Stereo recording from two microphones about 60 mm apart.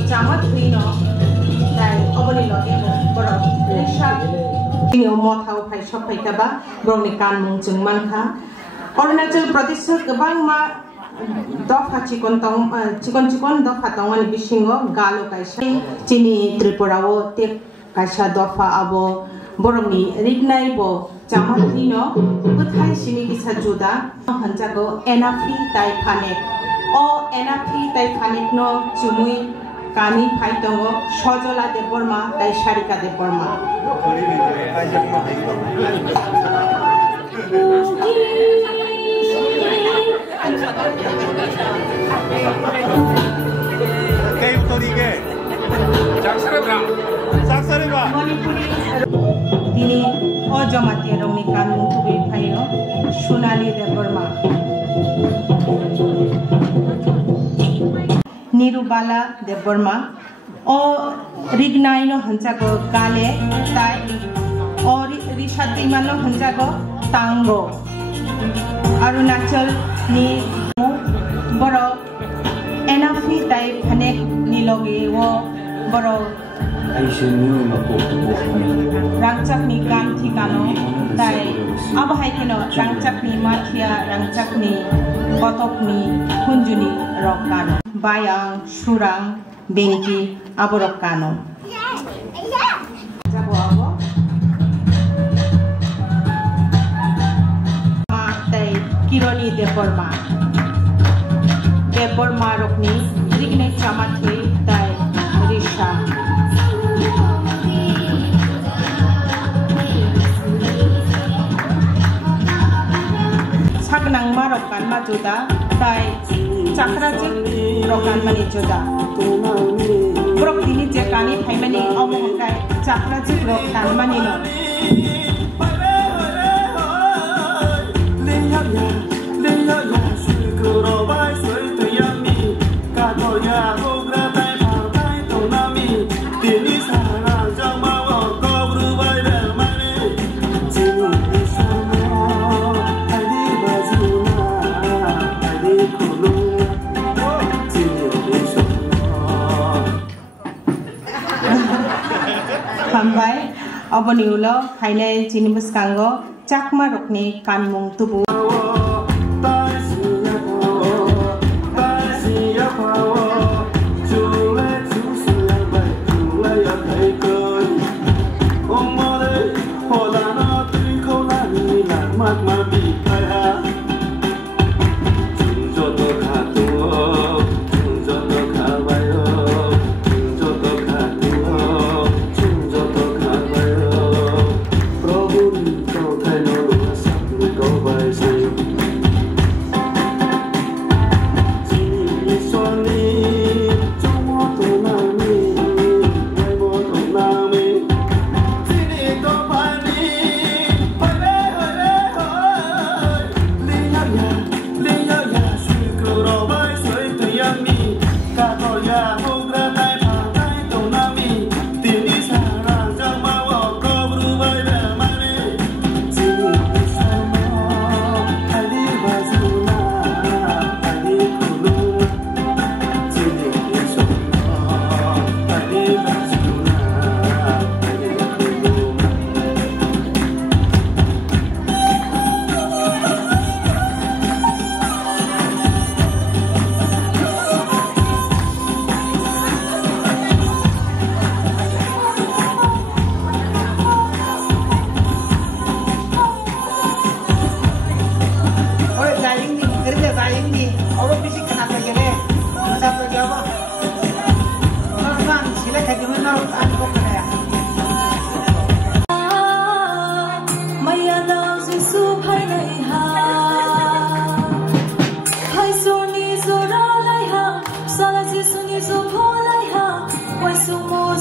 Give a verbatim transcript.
Jamat Nino, like Oboli Login, Borough, Nisha, Motau, Paishop Paitaba, Bronican Munchung Manka, Oriental Pratisha, Gabangma, Dofa Chicontong, Chicon Chicon, Dofa Tongan Bishingo, Galo Kaisha, Chini Tripurao, Tip Kaisha Dofa Abo, Boromi, Rignaibo, Jamat Nino, Butai Shimiki Sajuda, Hanjago, Enafi Tai Panek. O enafi tai panik no chumui kani paitongo shojola de borma tai sharika de borma Kay torige jaksarebra jaksarebra Manipuri dini o jamati rongni kanung tubi phayo Shunali de borma Nirubala de Burma o Rignaino Hanjago Gale Tai o Rishatimano Hanjago Tango Arunachal ni Boro Enafi Tai Panek Nilogi wo Boro Rangchak ni Ganti Gano Tai Abahikino Rangchak ni Matia Rangchak ni Kotok ni Kunjuni Rokano Bayang, Shurang, Beniki, Aborokano. Jabo abo. Matai Kironi de Burma. De Burma rokni Rigne Chamati Tai Risha. Sagnang Marokan Majuda Tai Chakrajik Rokan Manijoda Brok dini jekani thaimani omo kai Chakrajik Rokan Manino Hambai, Aboniulo, Haine, Jinibuskango, Chakma Rokni, Kanmung Tubu.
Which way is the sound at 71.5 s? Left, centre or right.
Right.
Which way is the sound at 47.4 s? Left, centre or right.
Left.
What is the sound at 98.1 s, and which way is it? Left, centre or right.
Music, right.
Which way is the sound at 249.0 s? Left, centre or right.
Right.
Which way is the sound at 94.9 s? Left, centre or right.
Left.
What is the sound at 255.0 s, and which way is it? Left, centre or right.
Music, right.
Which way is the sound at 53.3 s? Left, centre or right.
Right.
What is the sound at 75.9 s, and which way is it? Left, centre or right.
A woman's voice, right.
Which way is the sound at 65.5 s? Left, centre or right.
Right.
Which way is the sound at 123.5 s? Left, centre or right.
Right.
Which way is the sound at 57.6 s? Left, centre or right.
Right.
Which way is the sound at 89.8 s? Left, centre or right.
Right.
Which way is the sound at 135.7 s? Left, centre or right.
Right.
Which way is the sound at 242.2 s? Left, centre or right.
Right.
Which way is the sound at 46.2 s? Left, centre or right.
Left.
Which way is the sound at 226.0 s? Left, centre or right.
Right.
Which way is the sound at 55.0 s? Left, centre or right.
Right.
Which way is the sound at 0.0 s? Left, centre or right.
Left.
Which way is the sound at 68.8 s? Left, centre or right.
Right.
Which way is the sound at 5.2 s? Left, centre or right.
Left.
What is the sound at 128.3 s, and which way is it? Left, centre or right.
Music, right.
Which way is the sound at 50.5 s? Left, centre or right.
Right.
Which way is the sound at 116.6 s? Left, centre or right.
Right.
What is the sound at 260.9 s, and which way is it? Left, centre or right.
Music, right.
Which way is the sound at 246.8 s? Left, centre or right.
Right.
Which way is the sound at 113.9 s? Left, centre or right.
Right.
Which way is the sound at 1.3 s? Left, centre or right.
Left.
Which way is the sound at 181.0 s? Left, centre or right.
Right.